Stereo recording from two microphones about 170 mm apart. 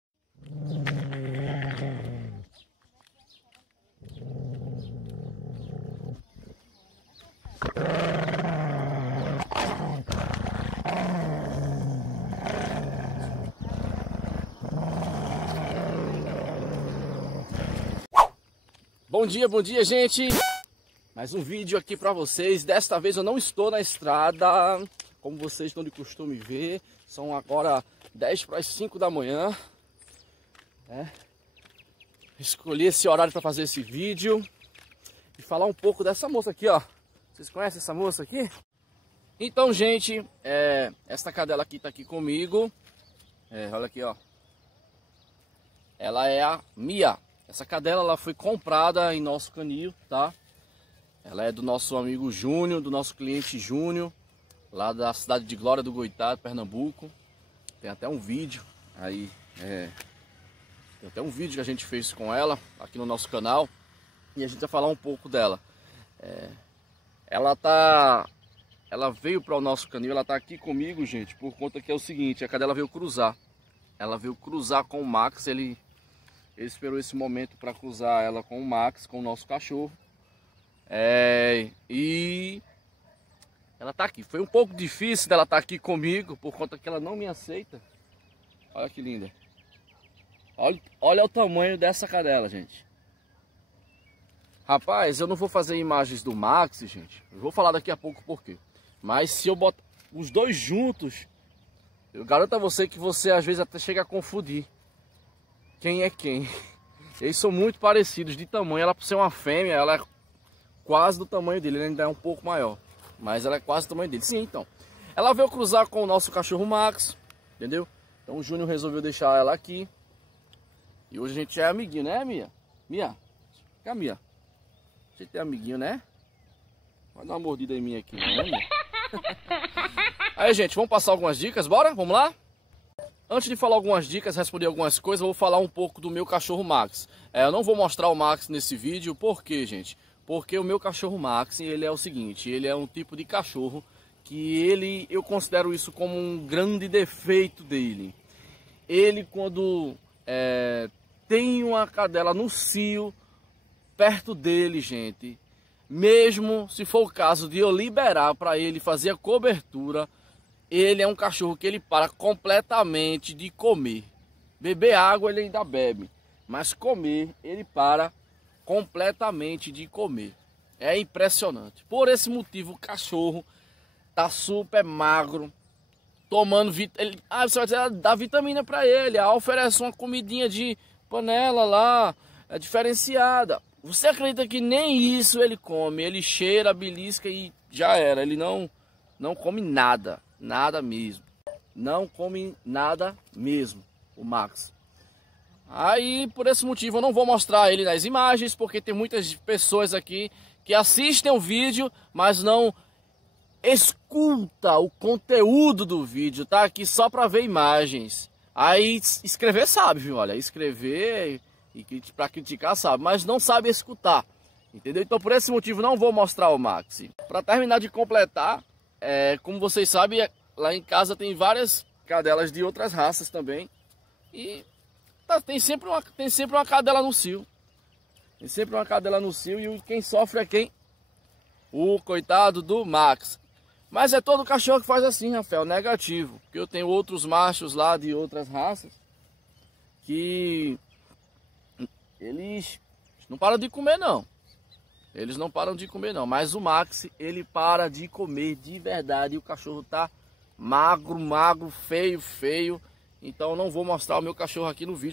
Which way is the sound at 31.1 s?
Centre (ahead or behind).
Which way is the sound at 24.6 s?
35° right (ahead or behind).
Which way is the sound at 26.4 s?
45° right (ahead or behind).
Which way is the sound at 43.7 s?
15° left (ahead or behind).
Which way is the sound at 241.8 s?
10° right (ahead or behind).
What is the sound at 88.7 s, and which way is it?
Speech, 40° right (ahead or behind).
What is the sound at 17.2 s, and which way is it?
Roaring cats, 30° right (ahead or behind).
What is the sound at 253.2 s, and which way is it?
Speech, 10° right (ahead or behind).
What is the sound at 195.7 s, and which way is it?
Speech, 10° right (ahead or behind).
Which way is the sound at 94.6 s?
20° right (ahead or behind).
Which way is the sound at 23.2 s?
10° right (ahead or behind).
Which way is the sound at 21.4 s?
10° right (ahead or behind).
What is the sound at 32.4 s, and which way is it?
Speech, centre (ahead or behind).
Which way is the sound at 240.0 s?
15° right (ahead or behind).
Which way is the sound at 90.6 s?
50° right (ahead or behind).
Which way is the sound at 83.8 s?
5° left (ahead or behind).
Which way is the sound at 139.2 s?
Centre (ahead or behind).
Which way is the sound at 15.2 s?
10° right (ahead or behind).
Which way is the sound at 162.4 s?
Centre (ahead or behind).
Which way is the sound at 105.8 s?
15° right (ahead or behind).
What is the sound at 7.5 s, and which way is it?
Dog, 15° right (ahead or behind).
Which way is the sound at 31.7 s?
70° right (ahead or behind).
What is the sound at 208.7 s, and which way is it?
Speech, 10° right (ahead or behind).